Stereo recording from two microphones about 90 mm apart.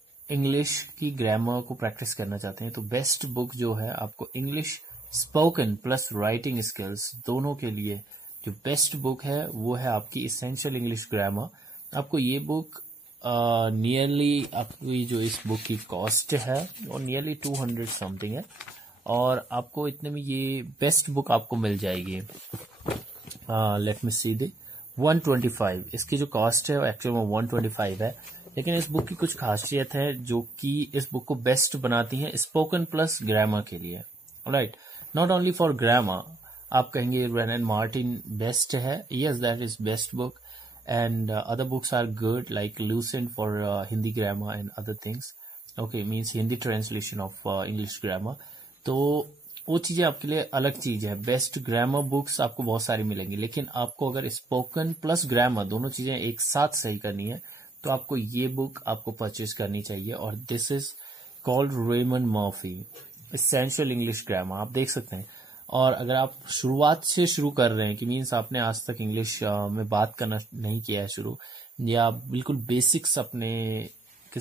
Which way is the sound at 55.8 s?
40° right (ahead or behind).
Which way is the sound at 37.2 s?
35° right (ahead or behind).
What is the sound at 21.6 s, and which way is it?
Speech, centre (ahead or behind).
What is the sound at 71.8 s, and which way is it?
Speech, 60° right (ahead or behind).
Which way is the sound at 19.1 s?
25° right (ahead or behind).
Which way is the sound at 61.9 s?
45° right (ahead or behind).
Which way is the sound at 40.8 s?
40° right (ahead or behind).